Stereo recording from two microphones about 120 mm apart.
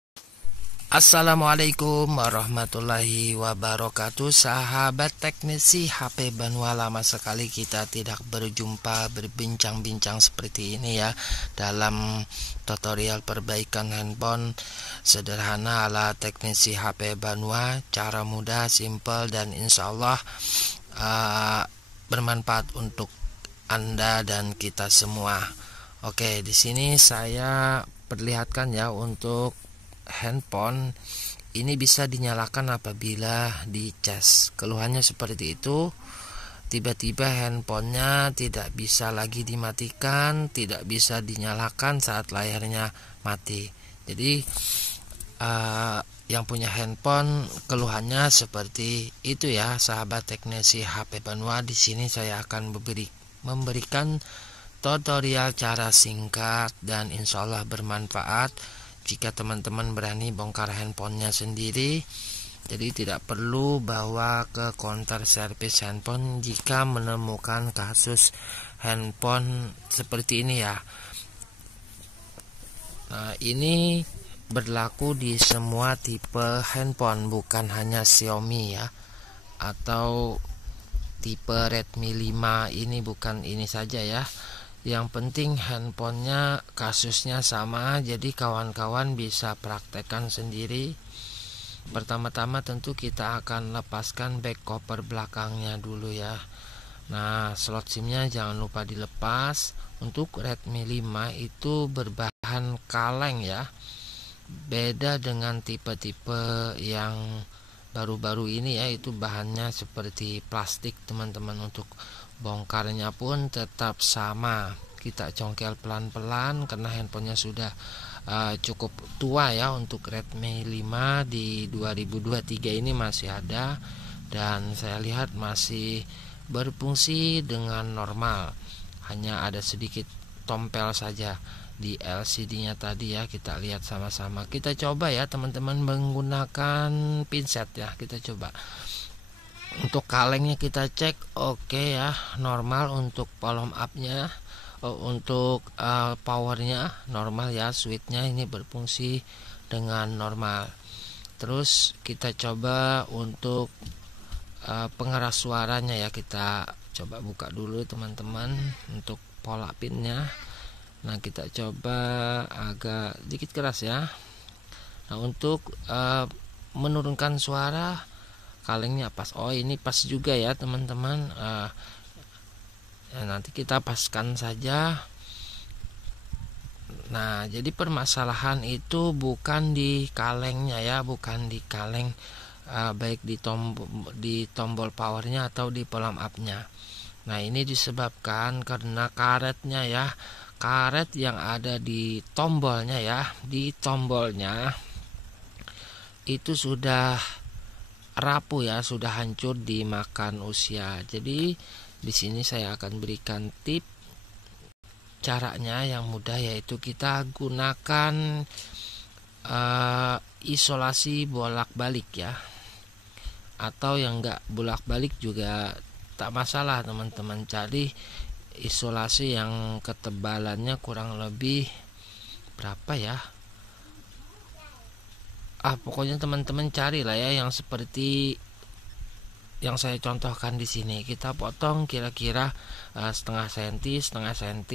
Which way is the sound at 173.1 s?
Centre (ahead or behind).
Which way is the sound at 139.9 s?
Centre (ahead or behind).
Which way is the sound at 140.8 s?
Centre (ahead or behind).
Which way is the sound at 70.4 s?
10° left (ahead or behind).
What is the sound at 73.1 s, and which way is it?
Speech, 10° right (ahead or behind).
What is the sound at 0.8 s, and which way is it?
Speech, 5° left (ahead or behind).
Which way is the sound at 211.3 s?
Centre (ahead or behind).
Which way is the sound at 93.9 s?
5° right (ahead or behind).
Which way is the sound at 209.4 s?
5° right (ahead or behind).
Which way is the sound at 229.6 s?
Centre (ahead or behind).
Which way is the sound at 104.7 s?
Centre (ahead or behind).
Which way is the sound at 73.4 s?
Centre (ahead or behind).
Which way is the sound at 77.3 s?
35° left (ahead or behind).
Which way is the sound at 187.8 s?
5° right (ahead or behind).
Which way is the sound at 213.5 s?
5° right (ahead or behind).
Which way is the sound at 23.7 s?
Centre (ahead or behind).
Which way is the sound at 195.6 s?
5° right (ahead or behind).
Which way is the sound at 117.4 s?
Centre (ahead or behind).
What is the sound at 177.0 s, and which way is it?
Speech, centre (ahead or behind).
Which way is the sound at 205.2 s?
5° right (ahead or behind).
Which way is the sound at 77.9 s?
15° left (ahead or behind).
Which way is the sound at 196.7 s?
5° right (ahead or behind).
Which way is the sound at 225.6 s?
5° right (ahead or behind).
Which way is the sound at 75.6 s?
15° left (ahead or behind).